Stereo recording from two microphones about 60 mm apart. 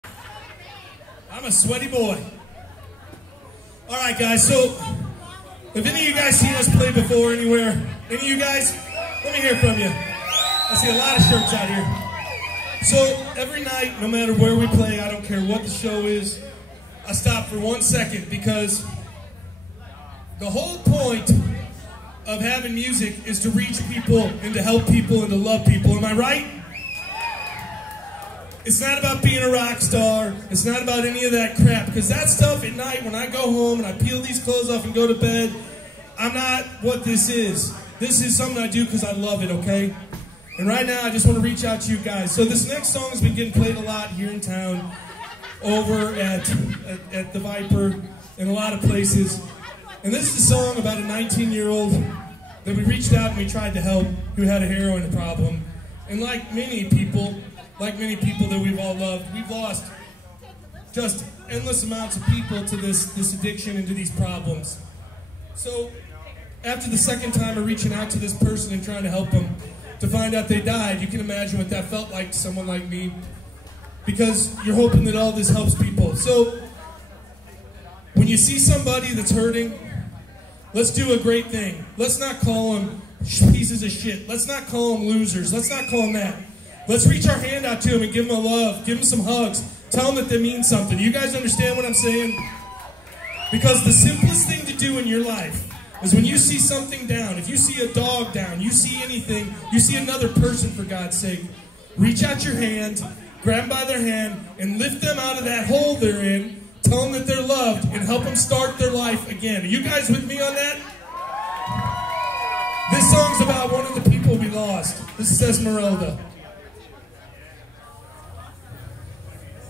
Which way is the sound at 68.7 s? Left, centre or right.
Left.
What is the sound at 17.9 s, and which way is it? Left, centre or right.
Speech, left.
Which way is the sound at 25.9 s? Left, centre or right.
Left.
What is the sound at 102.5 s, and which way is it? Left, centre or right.
A man's voice, left.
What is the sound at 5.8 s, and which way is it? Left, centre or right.
A man's voice, left.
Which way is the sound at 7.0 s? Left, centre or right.
Centre.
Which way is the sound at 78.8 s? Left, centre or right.
Left.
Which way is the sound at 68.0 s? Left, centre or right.
Left.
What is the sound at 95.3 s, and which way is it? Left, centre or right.
Speech, left.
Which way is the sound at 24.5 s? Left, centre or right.
Left.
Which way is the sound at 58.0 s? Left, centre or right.
Centre.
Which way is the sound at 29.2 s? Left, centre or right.
Left.